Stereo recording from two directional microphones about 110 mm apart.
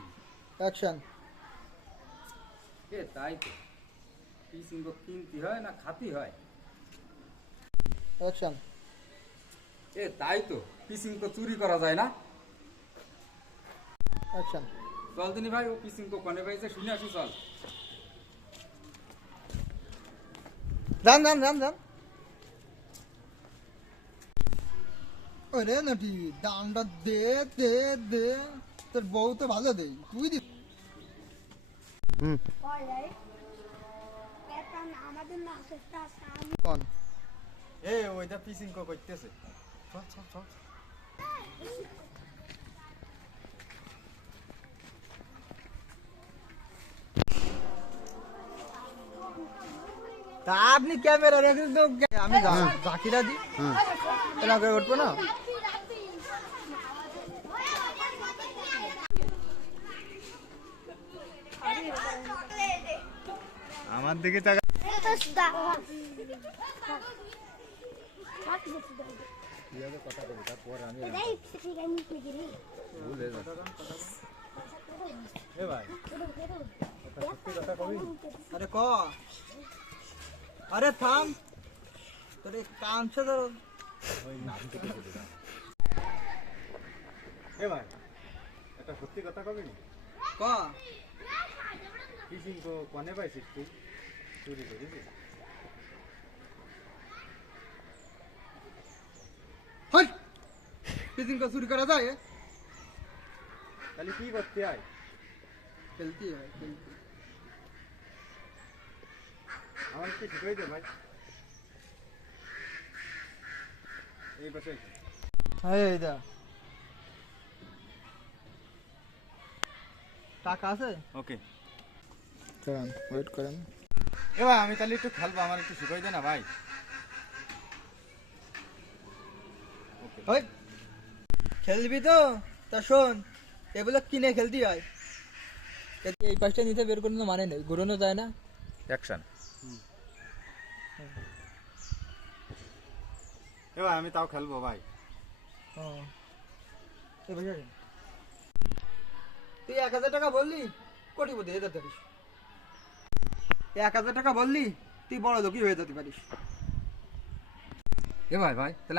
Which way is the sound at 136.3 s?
45° right (ahead or behind).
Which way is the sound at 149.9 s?
45° right (ahead or behind).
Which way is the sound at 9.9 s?
20° right (ahead or behind).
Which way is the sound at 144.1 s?
25° right (ahead or behind).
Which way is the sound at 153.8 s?
75° right (ahead or behind).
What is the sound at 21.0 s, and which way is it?
A man's voice, 15° right (ahead or behind).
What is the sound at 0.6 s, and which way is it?
Speech, 55° right (ahead or behind).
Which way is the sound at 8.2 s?
50° right (ahead or behind).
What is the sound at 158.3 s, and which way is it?
Speech, 35° right (ahead or behind).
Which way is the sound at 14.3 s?
30° right (ahead or behind).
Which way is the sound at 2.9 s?
10° right (ahead or behind).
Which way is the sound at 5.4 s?
15° right (ahead or behind).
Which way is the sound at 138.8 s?
20° right (ahead or behind).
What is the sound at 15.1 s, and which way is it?
A man's voice, 15° right (ahead or behind).